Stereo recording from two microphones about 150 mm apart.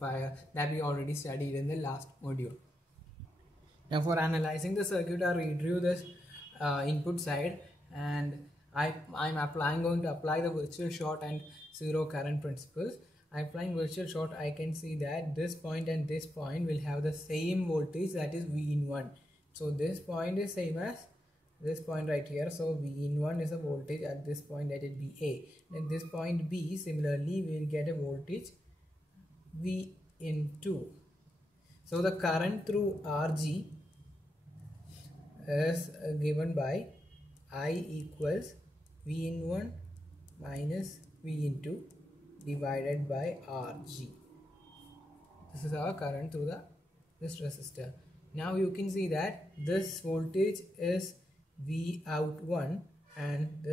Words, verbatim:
by, that we already studied in the last module. Now for analyzing the circuit, I redrew this uh, input side, and I, I'm applying, going to apply the virtual short and zero current principles. I'm applying virtual short. I can see that this point and this point will have the same voltage, that is V in one. So this point is same as this point right here. So V in one is a voltage at this point, let it be A. At this point B, similarly we will get a voltage V in two. So the current through R G is given by I equals V in one minus V in two divided by R G. This is our current through the this resistor. Now you can see that this voltage is V out one and this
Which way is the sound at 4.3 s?
Centre (ahead or behind).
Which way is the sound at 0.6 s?
20° left (ahead or behind).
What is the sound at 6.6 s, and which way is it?
Speech, centre (ahead or behind).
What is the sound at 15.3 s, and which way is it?
Speech, centre (ahead or behind).